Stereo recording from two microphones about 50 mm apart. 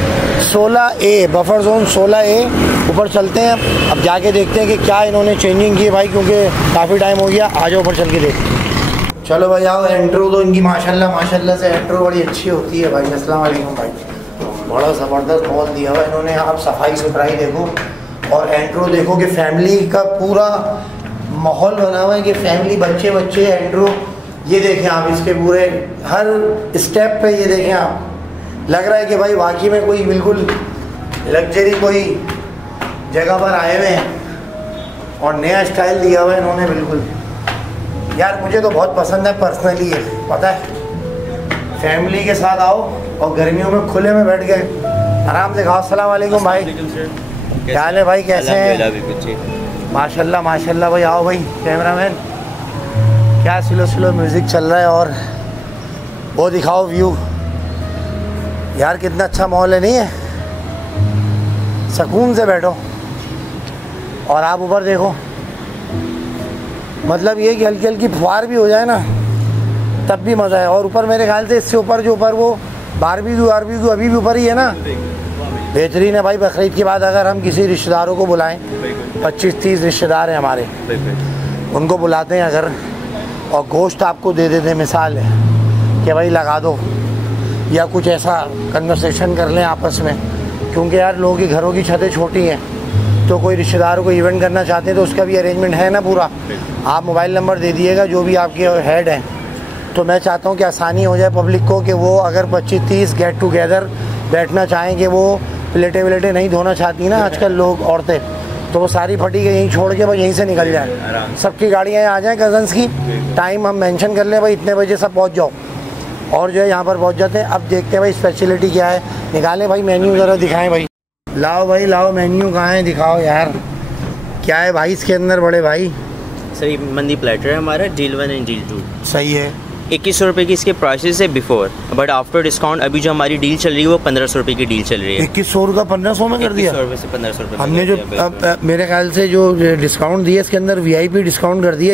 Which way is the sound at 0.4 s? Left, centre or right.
Right.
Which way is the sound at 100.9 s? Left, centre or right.
Centre.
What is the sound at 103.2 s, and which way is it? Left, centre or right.
Speech, right.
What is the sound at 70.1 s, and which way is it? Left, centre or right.
Speech, right.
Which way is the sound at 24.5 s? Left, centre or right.
Centre.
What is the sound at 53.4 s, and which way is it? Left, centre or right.
A man's voice, centre.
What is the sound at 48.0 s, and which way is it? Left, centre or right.
A man's voice, centre.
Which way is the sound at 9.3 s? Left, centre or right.
Centre.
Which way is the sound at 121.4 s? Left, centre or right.
Right.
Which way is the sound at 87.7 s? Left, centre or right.
Right.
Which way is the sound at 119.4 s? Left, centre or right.
Right.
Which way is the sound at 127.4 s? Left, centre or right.
Centre.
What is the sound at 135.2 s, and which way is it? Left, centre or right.
Speech, right.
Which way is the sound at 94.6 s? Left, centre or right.
Centre.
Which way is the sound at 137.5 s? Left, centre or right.
Right.